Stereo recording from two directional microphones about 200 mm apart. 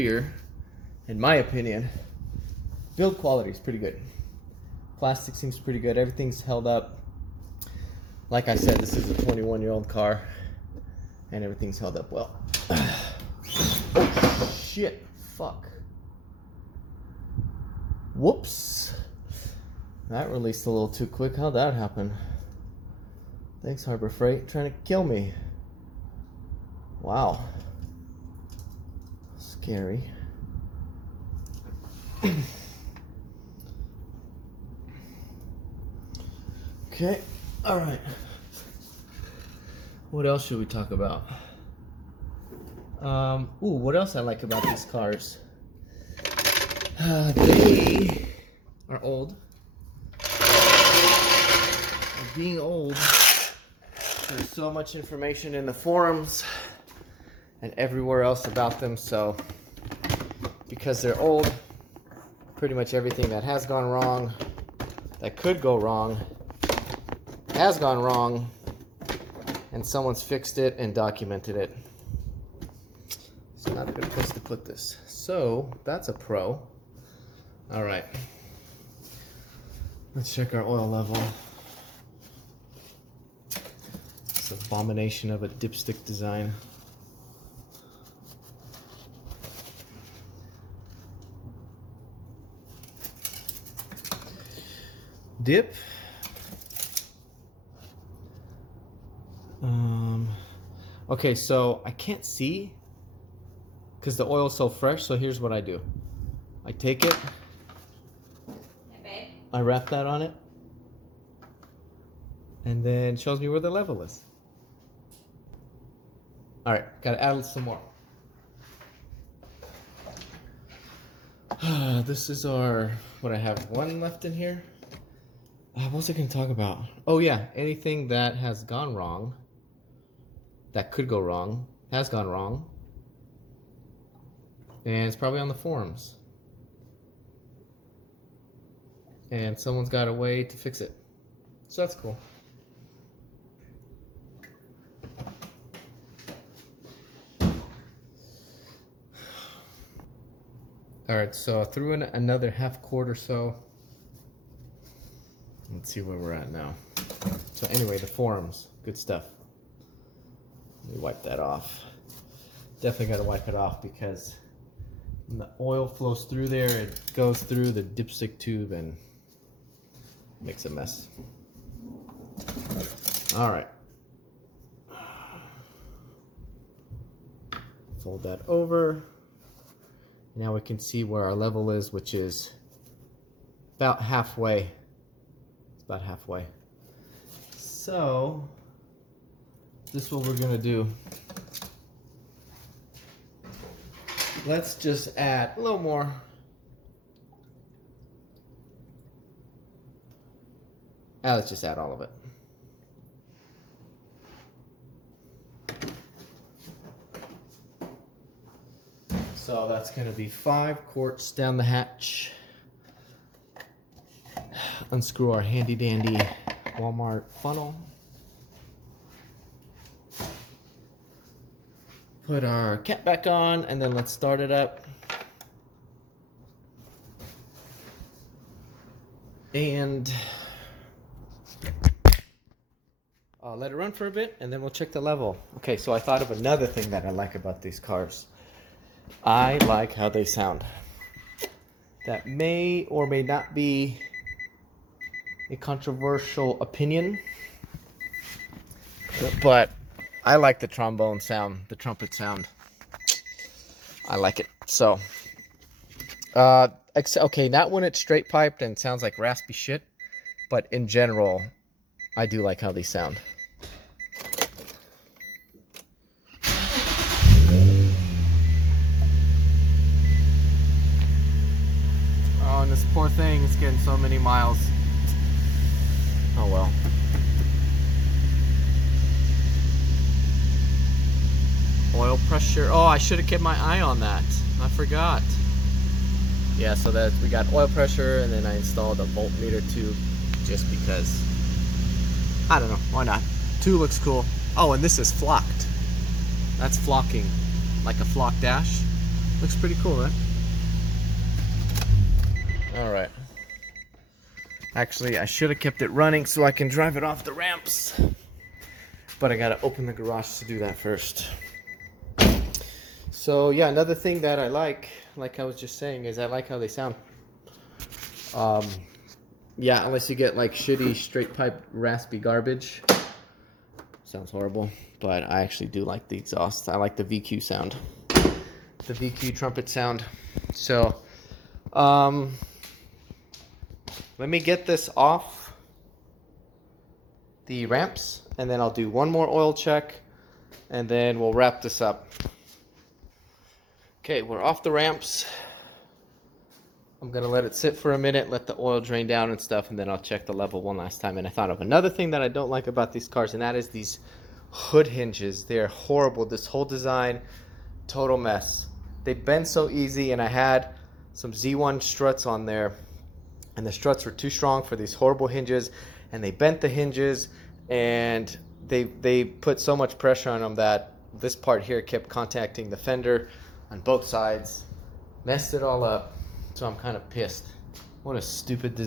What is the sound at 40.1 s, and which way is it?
Speech, 30° left (ahead or behind).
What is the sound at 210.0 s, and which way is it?
Speech, 50° left (ahead or behind).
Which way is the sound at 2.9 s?
25° left (ahead or behind).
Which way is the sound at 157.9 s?
30° left (ahead or behind).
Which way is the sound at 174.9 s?
25° left (ahead or behind).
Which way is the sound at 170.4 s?
40° left (ahead or behind).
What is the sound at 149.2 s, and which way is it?
Gasp, 40° left (ahead or behind).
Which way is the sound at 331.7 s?
20° right (ahead or behind).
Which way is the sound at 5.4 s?
25° left (ahead or behind).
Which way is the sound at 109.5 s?
20° left (ahead or behind).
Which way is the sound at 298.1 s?
5° left (ahead or behind).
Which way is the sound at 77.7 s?
40° left (ahead or behind).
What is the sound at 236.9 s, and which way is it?
Speech, 15° right (ahead or behind).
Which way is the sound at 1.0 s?
5° left (ahead or behind).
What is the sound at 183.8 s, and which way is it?
Speech, 25° left (ahead or behind).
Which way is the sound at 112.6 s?
30° left (ahead or behind).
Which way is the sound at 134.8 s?
30° left (ahead or behind).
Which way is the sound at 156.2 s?
45° left (ahead or behind).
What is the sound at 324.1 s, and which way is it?
Speech, 25° left (ahead or behind).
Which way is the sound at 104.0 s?
25° left (ahead or behind).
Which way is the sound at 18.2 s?
15° left (ahead or behind).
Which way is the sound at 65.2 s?
5° right (ahead or behind).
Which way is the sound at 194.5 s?
45° left (ahead or behind).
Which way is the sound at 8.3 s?
15° left (ahead or behind).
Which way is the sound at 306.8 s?
Centre (ahead or behind).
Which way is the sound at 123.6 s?
50° left (ahead or behind).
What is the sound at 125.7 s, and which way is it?
Speech, 35° left (ahead or behind).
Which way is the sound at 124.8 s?
55° left (ahead or behind).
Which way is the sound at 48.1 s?
35° left (ahead or behind).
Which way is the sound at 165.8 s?
30° left (ahead or behind).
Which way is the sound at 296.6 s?
5° left (ahead or behind).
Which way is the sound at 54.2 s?
25° left (ahead or behind).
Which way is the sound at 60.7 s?
Centre (ahead or behind).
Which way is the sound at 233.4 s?
15° right (ahead or behind).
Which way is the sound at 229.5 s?
45° left (ahead or behind).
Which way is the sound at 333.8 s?
5° right (ahead or behind).